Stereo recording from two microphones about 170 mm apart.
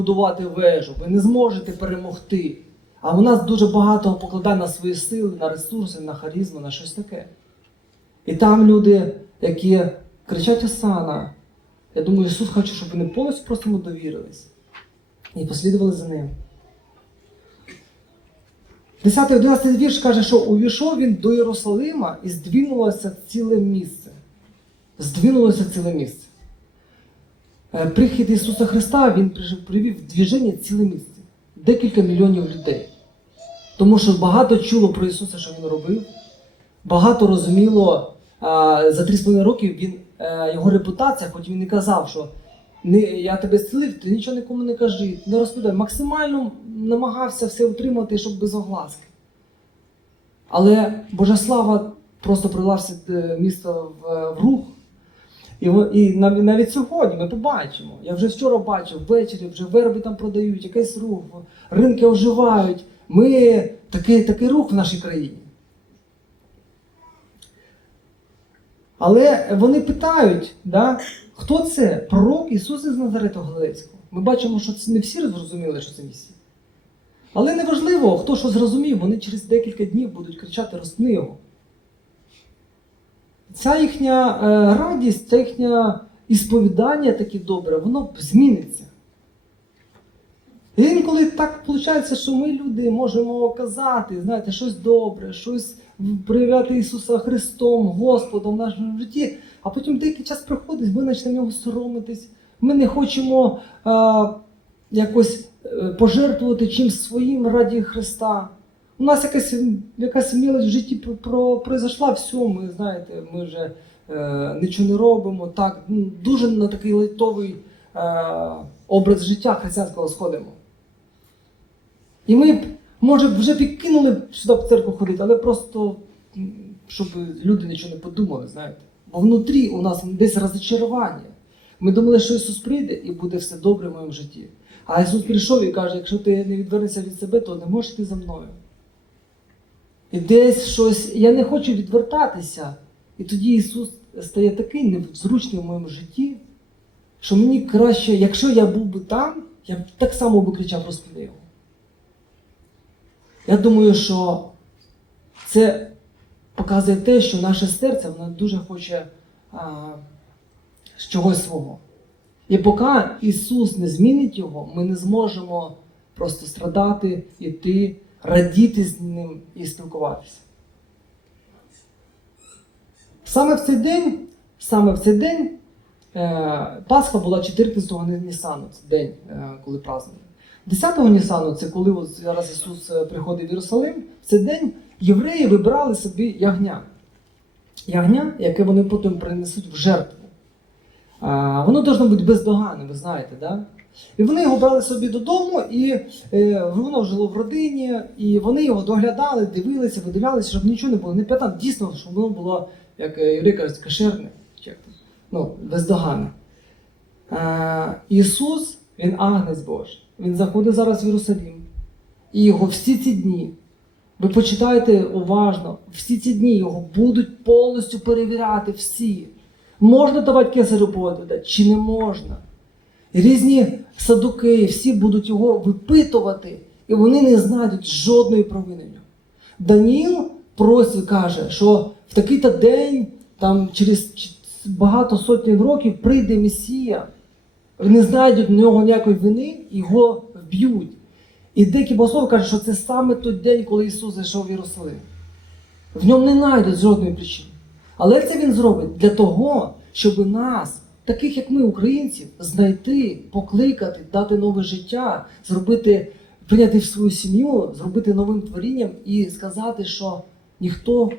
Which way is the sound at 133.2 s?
25° right (ahead or behind).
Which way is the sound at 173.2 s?
25° right (ahead or behind).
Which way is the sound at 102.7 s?
25° right (ahead or behind).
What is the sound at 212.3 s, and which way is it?
A man's voice, 25° right (ahead or behind).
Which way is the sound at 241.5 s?
30° right (ahead or behind).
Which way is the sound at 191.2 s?
25° right (ahead or behind).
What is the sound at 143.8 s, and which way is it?
A woman's voice, 30° right (ahead or behind).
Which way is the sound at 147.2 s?
25° right (ahead or behind).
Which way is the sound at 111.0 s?
25° right (ahead or behind).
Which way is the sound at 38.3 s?
25° right (ahead or behind).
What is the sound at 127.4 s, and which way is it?
Speech, 30° right (ahead or behind).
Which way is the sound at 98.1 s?
25° right (ahead or behind).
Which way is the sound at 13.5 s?
35° right (ahead or behind).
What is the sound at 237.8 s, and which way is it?
Speech, 25° right (ahead or behind).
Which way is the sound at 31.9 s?
25° right (ahead or behind).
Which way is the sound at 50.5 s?
25° right (ahead or behind).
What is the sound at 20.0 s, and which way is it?
A man's voice, 35° right (ahead or behind).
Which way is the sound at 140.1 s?
25° right (ahead or behind).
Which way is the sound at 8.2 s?
25° right (ahead or behind).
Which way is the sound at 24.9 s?
25° right (ahead or behind).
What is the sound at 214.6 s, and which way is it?
Speech, 30° right (ahead or behind).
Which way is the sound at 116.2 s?
25° right (ahead or behind).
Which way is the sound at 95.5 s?
35° right (ahead or behind).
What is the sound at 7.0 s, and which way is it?
Speech, 35° right (ahead or behind).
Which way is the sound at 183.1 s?
25° right (ahead or behind).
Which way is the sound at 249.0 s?
25° right (ahead or behind).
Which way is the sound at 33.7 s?
30° right (ahead or behind).